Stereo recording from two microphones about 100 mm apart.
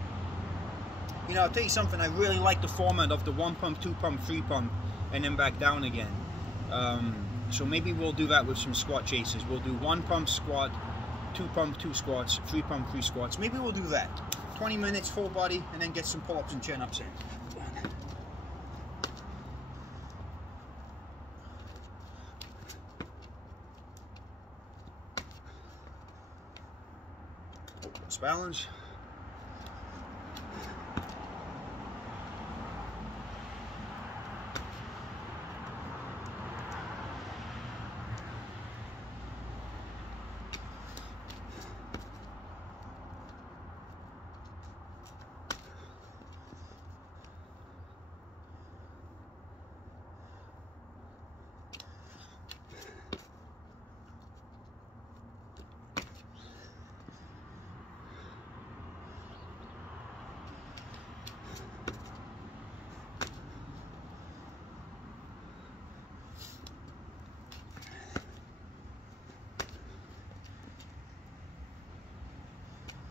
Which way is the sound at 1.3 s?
30° right (ahead or behind).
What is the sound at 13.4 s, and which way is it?
Speech, 35° right (ahead or behind).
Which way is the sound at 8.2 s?
10° right (ahead or behind).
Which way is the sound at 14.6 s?
20° right (ahead or behind).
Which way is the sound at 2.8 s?
5° right (ahead or behind).